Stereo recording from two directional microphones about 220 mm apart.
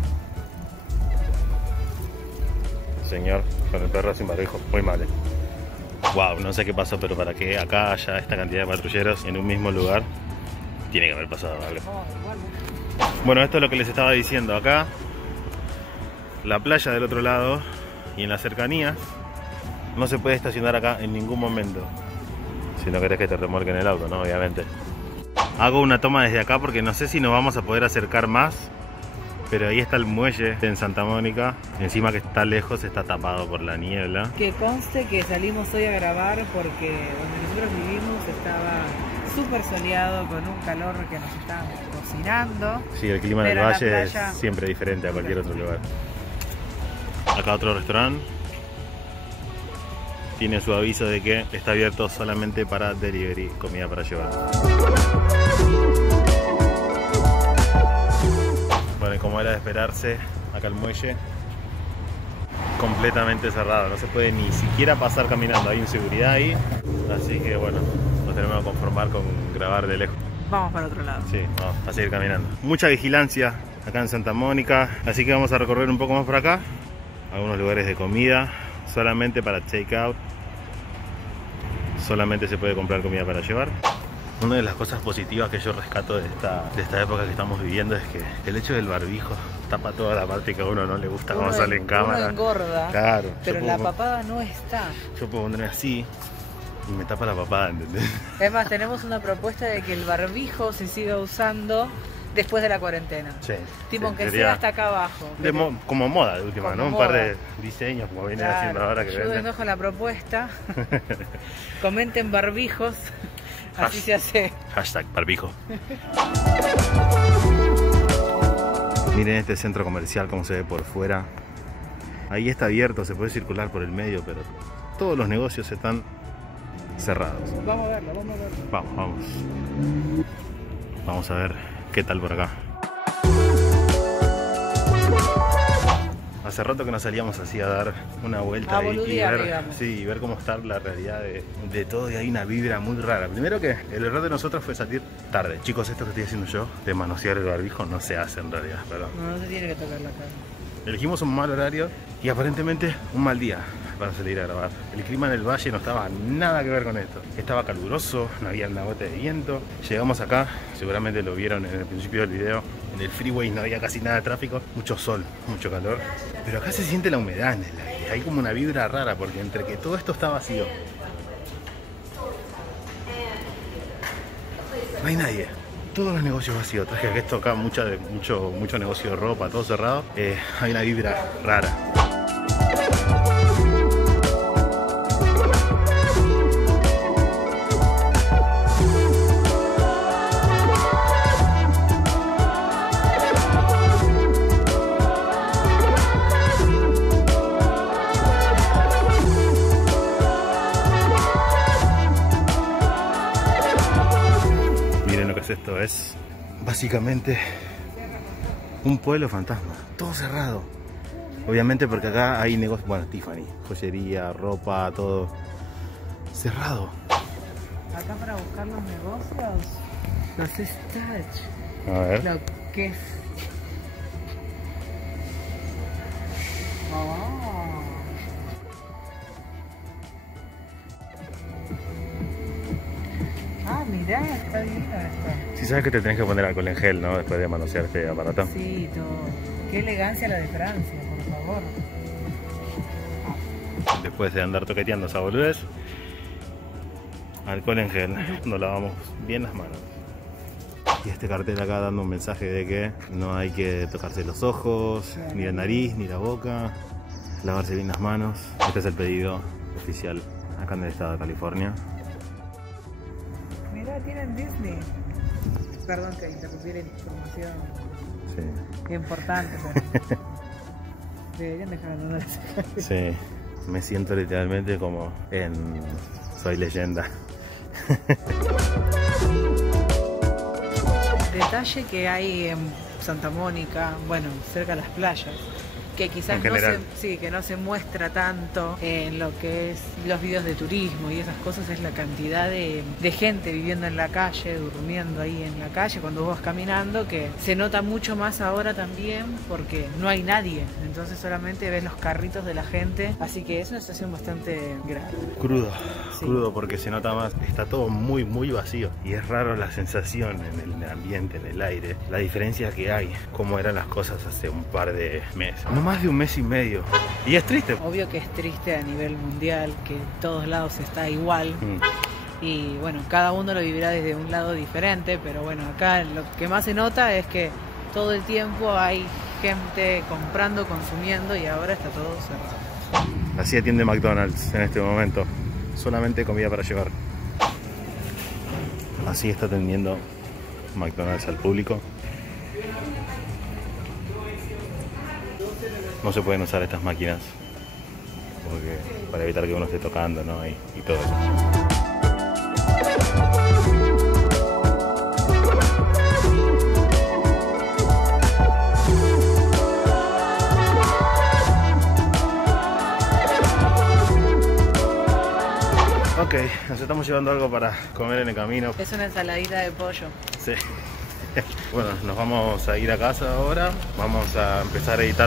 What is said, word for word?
Señor, con el perro sin barbijo, muy mal. Wow, no sé qué pasó, pero para que acá haya esta cantidad de patrulleros en un mismo lugar, tiene que haber pasado algo. Bueno, esto es lo que les estaba diciendo. Acá, la playa del otro lado y en las cercanías, no se puede estacionar acá en ningún momento. Si no querés que te remolquen el auto, ¿no? Obviamente. Hago una toma desde acá porque no sé si nos vamos a poder acercar más. Pero ahí está el muelle en Santa Mónica. Encima que está lejos, está tapado por la niebla. Que conste que salimos hoy a grabar porque donde nosotros vivimos estaba súper soleado con un calor que nos estábamos cocinando. Sí, el clima del valle playa... es siempre diferente a cualquier otro lugar. Acá otro restaurante. Tiene su aviso de que está abierto solamente para delivery, comida para llevar. Bueno, y como era de esperarse, acá el muelle completamente cerrado, no se puede ni siquiera pasar caminando, hay inseguridad ahí, así que bueno, nos tenemos que conformar con grabar de lejos. Vamos para otro lado. Sí, vamos a seguir caminando. Mucha vigilancia acá en Santa Mónica, así que vamos a recorrer un poco más por acá, algunos lugares de comida, solamente para take out, solamente se puede comprar comida para llevar. Una de las cosas positivas que yo rescato de esta, de esta época que estamos viviendo es que el hecho del barbijo tapa toda la parte que a uno no le gusta cómo sale en cámara. Uno engorda, claro, pero la puedo, papada no está. Yo puedo ponerme así y me tapa la papada, ¿entendés? Además tenemos una propuesta de que el barbijo se siga usando después de la cuarentena. Sí. Tipo sí, que sea hasta acá abajo. De mo como moda de última, ¿no? Un moda. Par de diseños como vienen claro, haciendo ahora que venden. Yo enojo la propuesta. Comenten barbijos. Así Hasht se hace. Hashtag barbijo. Miren este centro comercial como se ve por fuera. Ahí está abierto, se puede circular por el medio, pero todos los negocios están cerrados. Vamos a verlo, vamos a verlo. Vamos, vamos. Vamos a ver qué tal por acá. Hace rato que nos salíamos así a dar una vuelta a y, y, ver, sí, y ver cómo está la realidad de, de todo, y hay una vibra muy rara. Primero que el error de nosotros fue salir tarde. Chicos, esto que estoy haciendo yo, de manosear el barbijo, no se hace en realidad, perdón. No, no se tiene que tocar la cara. Elegimos un mal horario y aparentemente un mal día para salir a grabar. El clima en el valle no estaba nada que ver con esto. Estaba caluroso, no había una gota de viento. Llegamos acá, seguramente lo vieron en el principio del video. En el freeway no había casi nada de tráfico, mucho sol, mucho calor. Pero acá se siente la humedad en el aire. Hay como una vibra rara porque entre que todo esto está vacío, no hay nadie. Todos los negocios vacíos. Traje que esto acá, mucha, mucho, mucho negocio de ropa, todo cerrado. Eh, hay una vibra rara. Esto es básicamente un pueblo fantasma, todo cerrado. Obviamente porque acá hay negocios, bueno, Tiffany, joyería, ropa, todo cerrado. Acá para buscar los negocios, no sé si a ver lo que es. Oh. Ah, mirá, está bien esto. Sí, sabes que te tenés que poner alcohol en gel, ¿no? Después de manosear este aparato. Sí, todo. Qué elegancia la de Francia, por favor. Después de andar toqueteando esa boludez, alcohol en gel, nos lavamos bien las manos. Y este cartel acá dando un mensaje de que no hay que tocarse los ojos, ni la nariz, ni la boca, lavarse bien las manos. Este es el pedido oficial acá en el estado de California. Mirá, tienen Disney. Perdón que interrumpiera información. Sí. Importante, pero deberían dejar de andar. Sí, me siento literalmente como en Soy Leyenda. Detalle que hay en Santa Mónica, bueno, cerca de las playas, que quizás no se, sí, que no se muestra tanto en lo que es los videos de turismo y esas cosas, es la cantidad de, de gente viviendo en la calle, durmiendo ahí en la calle cuando vos vas caminando, que se nota mucho más ahora también porque no hay nadie, entonces solamente ves los carritos de la gente, así que es una situación bastante grave. Crudo, sí. Crudo porque se nota más, está todo muy muy vacío y es raro la sensación en el ambiente, en el aire, la diferencia que hay, cómo eran las cosas hace un par de meses. No más de un mes y medio. Y es triste. Obvio que es triste a nivel mundial, que en todos lados está igual. Mm. Y bueno, cada uno lo vivirá desde un lado diferente, pero bueno, acá lo que más se nota es que todo el tiempo hay gente comprando, consumiendo y ahora está todo cerrado. Así atiende McDonald's en este momento. Solamente comida para llevar. Así está atendiendo McDonald's al público. No se pueden usar estas máquinas porque para evitar que uno esté tocando, ¿no? y, y todo eso. Ok, nos estamos llevando algo para comer en el camino. Es una ensaladita de pollo. Sí. Bueno, nos vamos a ir a casa ahora. Vamos a empezar a editar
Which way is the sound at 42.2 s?
10° right (ahead or behind).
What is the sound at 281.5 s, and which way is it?
Speech, 5° right (ahead or behind).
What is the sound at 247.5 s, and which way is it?
Speech, 5° right (ahead or behind).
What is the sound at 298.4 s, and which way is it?
Speech, 10° right (ahead or behind).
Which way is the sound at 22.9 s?
5° left (ahead or behind).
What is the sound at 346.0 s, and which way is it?
Speech, centre (ahead or behind).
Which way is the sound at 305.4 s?
5° left (ahead or behind).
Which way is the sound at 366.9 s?
15° left (ahead or behind).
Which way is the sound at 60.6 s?
25° left (ahead or behind).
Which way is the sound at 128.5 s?
5° right (ahead or behind).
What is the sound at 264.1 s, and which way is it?
Speech, 5° right (ahead or behind).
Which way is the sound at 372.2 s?
5° right (ahead or behind).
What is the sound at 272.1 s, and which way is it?
Speech, 40° right (ahead or behind).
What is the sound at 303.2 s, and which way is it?
Speech, 25° right (ahead or behind).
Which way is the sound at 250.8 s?
Centre (ahead or behind).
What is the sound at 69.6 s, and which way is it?
Speech, 5° left (ahead or behind).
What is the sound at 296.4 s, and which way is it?
Speech, 20° right (ahead or behind).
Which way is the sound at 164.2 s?
Centre (ahead or behind).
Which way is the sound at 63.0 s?
5° left (ahead or behind).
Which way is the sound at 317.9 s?
15° right (ahead or behind).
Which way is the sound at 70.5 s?
5° right (ahead or behind).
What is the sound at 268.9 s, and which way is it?
Speech, 10° right (ahead or behind).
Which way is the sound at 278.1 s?
Centre (ahead or behind).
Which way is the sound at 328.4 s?
15° right (ahead or behind).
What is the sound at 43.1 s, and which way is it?
Speech, centre (ahead or behind).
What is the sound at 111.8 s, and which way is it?
Speech, 35° right (ahead or behind).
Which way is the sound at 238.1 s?
10° left (ahead or behind).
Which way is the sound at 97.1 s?
5° left (ahead or behind).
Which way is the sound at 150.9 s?
5° right (ahead or behind).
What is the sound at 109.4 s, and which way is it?
Speech, 15° right (ahead or behind).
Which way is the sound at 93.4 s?
30° right (ahead or behind).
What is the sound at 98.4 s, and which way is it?
Speech, 10° right (ahead or behind).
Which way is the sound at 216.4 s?
Centre (ahead or behind).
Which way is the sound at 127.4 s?
30° left (ahead or behind).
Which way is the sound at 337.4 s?
Centre (ahead or behind).